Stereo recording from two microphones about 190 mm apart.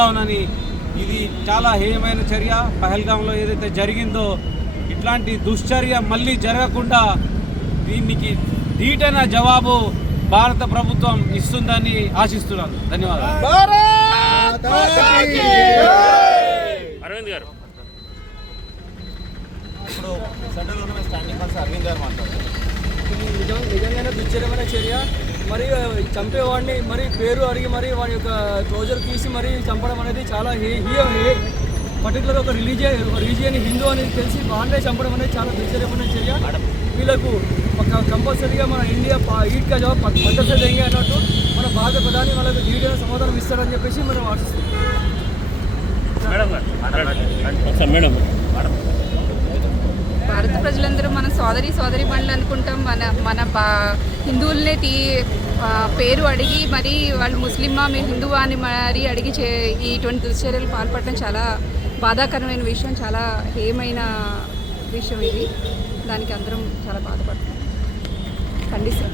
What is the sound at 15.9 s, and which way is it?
Speech, 20° left (ahead or behind).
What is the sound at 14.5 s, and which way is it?
Speech, 55° left (ahead or behind).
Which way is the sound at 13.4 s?
30° left (ahead or behind).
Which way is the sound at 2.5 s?
30° right (ahead or behind).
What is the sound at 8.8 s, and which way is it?
Speech, 5° right (ahead or behind).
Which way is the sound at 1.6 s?
10° right (ahead or behind).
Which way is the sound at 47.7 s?
45° left (ahead or behind).